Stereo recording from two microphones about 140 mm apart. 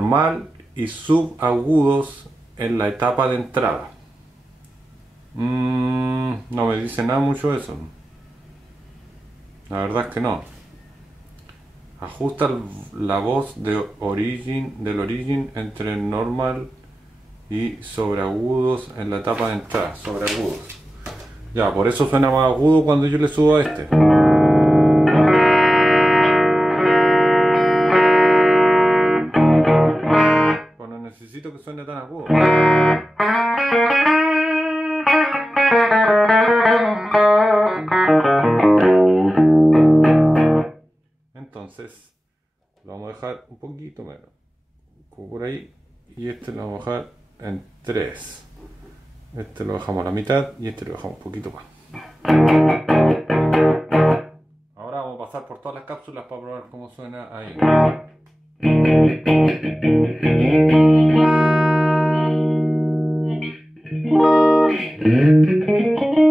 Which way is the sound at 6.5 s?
10° right (ahead or behind).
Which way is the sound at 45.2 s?
15° right (ahead or behind).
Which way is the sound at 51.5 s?
Centre (ahead or behind).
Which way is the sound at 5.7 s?
5° right (ahead or behind).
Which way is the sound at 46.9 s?
25° right (ahead or behind).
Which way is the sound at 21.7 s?
10° right (ahead or behind).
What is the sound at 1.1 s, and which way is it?
Speech, 10° right (ahead or behind).